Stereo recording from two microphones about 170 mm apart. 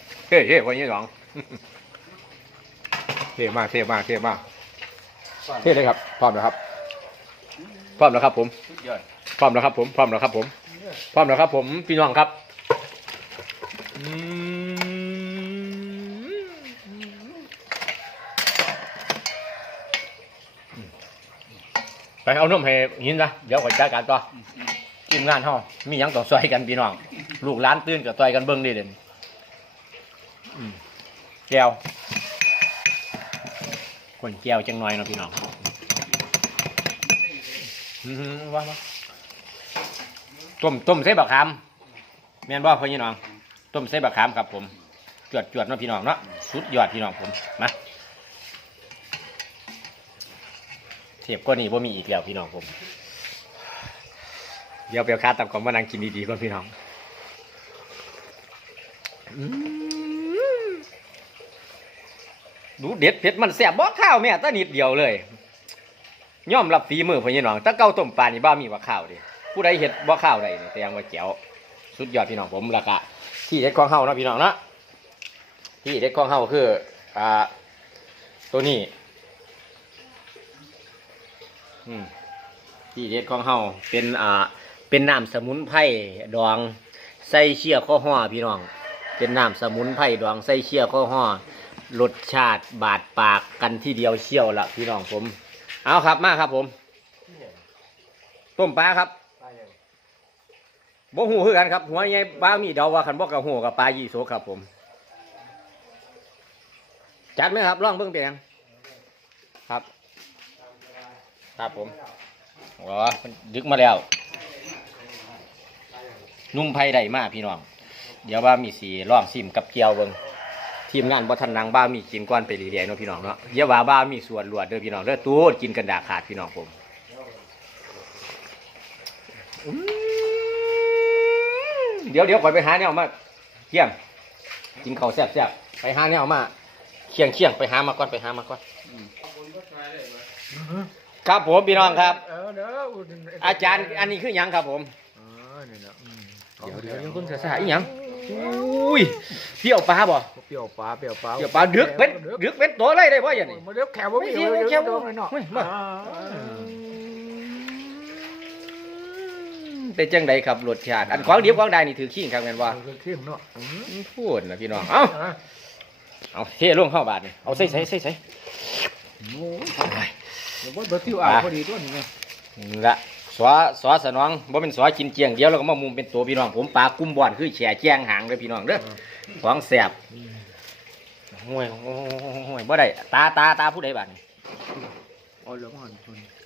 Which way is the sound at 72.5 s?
35° left (ahead or behind).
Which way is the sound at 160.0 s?
5° right (ahead or behind).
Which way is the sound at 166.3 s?
10° left (ahead or behind).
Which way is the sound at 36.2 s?
70° right (ahead or behind).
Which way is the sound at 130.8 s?
10° right (ahead or behind).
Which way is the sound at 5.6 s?
25° left (ahead or behind).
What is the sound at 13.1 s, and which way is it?
Livestock, 5° right (ahead or behind).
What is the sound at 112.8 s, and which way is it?
Cutlery, centre (ahead or behind).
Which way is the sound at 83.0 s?
10° right (ahead or behind).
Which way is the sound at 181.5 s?
5° right (ahead or behind).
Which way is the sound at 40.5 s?
5° left (ahead or behind).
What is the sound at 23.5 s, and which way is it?
Speech, 10° left (ahead or behind).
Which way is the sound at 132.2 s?
10° right (ahead or behind).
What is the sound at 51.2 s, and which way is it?
Speech, 15° left (ahead or behind).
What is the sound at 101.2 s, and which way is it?
A man's voice, 15° left (ahead or behind).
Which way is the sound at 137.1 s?
5° left (ahead or behind).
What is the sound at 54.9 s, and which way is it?
Speech, 5° right (ahead or behind).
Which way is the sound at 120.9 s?
40° left (ahead or behind).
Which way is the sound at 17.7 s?
10° left (ahead or behind).